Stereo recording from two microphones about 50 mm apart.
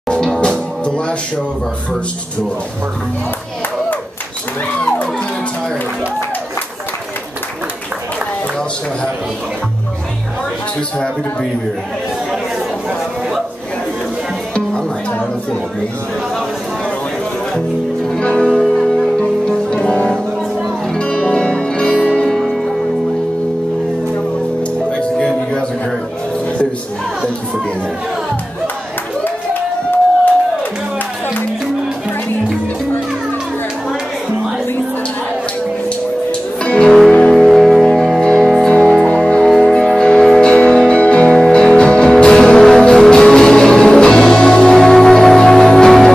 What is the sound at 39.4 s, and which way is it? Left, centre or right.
Music, centre.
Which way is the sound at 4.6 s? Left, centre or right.
Left.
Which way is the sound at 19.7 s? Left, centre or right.
Centre.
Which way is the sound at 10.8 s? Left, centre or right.
Centre.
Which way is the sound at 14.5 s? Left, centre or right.
Centre.